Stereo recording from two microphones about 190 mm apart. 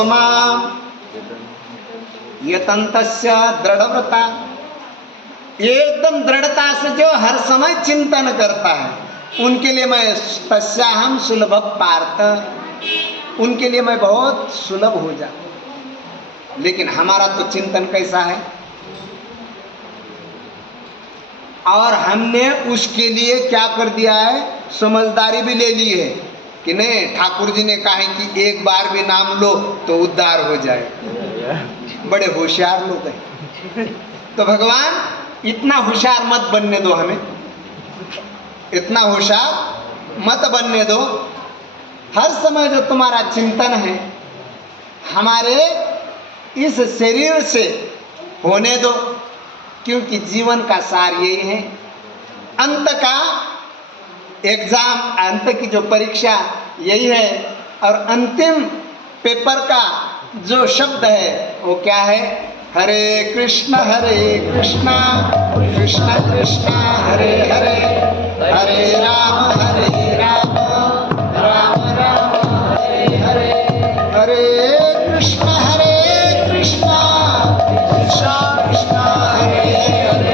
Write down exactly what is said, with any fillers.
यतंतस्य दृढ़व्रता, एकदम दृढ़ता से जो हर समय चिंतन करता है, उनके लिए मैं तस्याहम सुलभ पार्थ, उनके लिए मैं बहुत सुलभ हो जा। लेकिन हमारा तो चिंतन कैसा है, और हमने उसके लिए क्या कर दिया है, समझदारी भी ले ली है कि नहीं, ठाकुर जी ने कहा है कि एक बार भी नाम लो तो उद्धार हो जाए। बड़े होशियार लोग हैं। तो भगवान इतना होशियार मत बनने दो, हमें इतना होशियार मत बनने दो। हर समय जो तुम्हारा चिंतन है हमारे इस शरीर से होने दो, क्योंकि जीवन का सार यही है। अंत का एग्जाम, अंत की जो परीक्षा यही है, और अंतिम पेपर का जो शब्द है वो क्या है, हरे कृष्ण हरे कृष्ण कृष्ण कृष्ण हरे हरे, हरे राम हरे राम राम राम हरे हरे, हरे कृष्ण हरे कृष्ण कृष्ण कृष्ण हरे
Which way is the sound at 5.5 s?
65° right (ahead or behind).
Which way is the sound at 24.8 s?
10° right (ahead or behind).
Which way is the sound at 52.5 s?
65° right (ahead or behind).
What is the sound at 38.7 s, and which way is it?
A man's voice, 65° right (ahead or behind).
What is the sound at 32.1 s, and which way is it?
A man's voice, 65° right (ahead or behind).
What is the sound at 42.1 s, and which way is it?
A man's voice, 65° right (ahead or behind).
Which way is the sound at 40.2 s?
65° right (ahead or behind).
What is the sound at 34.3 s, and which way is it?
A man's voice, 65° right (ahead or behind).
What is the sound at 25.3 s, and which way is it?
A man's voice, 65° right (ahead or behind).